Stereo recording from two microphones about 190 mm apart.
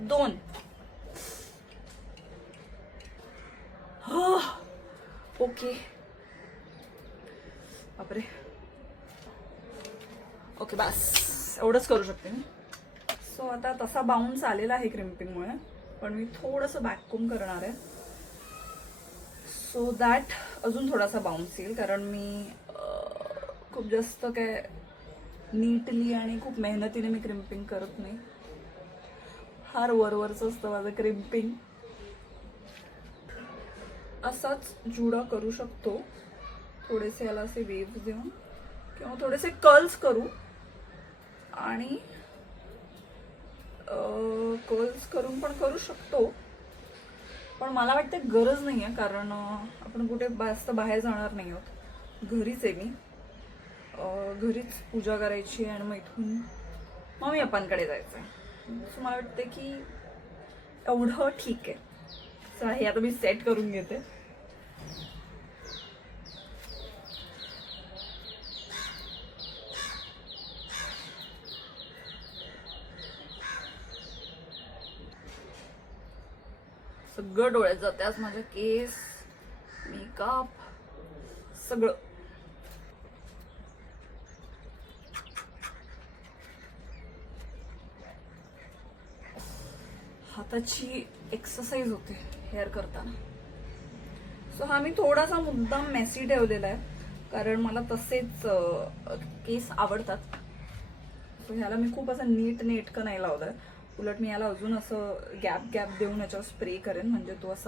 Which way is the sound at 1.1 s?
Centre (ahead or behind).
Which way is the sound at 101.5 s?
5° left (ahead or behind).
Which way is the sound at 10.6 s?
20° left (ahead or behind).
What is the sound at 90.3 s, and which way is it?
A woman's voice, 10° left (ahead or behind).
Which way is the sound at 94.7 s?
10° left (ahead or behind).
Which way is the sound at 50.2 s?
10° left (ahead or behind).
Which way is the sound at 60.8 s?
10° left (ahead or behind).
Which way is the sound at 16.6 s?
5° left (ahead or behind).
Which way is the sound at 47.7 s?
10° left (ahead or behind).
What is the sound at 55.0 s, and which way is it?
Speech, 10° left (ahead or behind).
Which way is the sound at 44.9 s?
10° left (ahead or behind).